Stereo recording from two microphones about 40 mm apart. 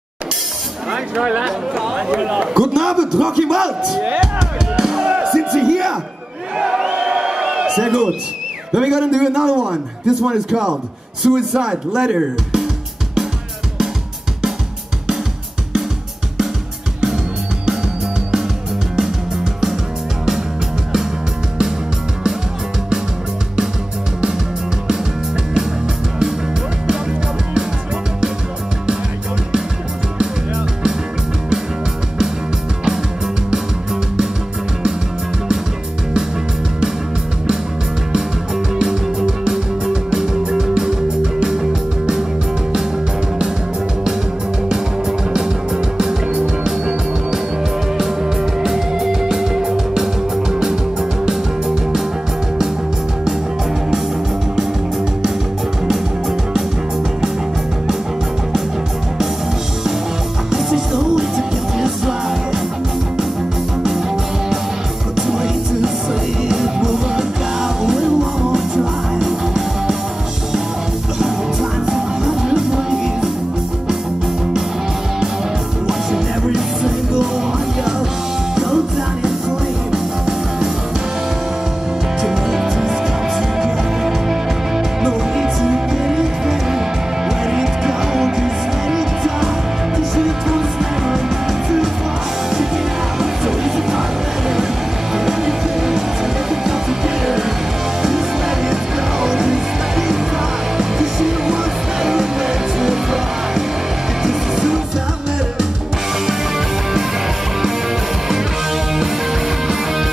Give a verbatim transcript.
Guten Abend, Rock im Wald! Sind Sie hier? Sehr gut. Then we're gonna do another one. This one is called Suicide Letter.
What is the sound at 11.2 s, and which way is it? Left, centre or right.
Music, centre.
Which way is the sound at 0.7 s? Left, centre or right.
Centre.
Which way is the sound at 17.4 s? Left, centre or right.
Centre.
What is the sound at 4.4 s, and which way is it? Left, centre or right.
Music, centre.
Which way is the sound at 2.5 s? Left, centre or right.
Centre.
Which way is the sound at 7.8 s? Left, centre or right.
Centre.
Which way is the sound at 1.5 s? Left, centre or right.
Centre.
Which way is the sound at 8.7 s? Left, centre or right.
Centre.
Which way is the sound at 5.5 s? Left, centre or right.
Centre.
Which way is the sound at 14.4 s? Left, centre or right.
Centre.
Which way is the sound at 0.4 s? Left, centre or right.
Centre.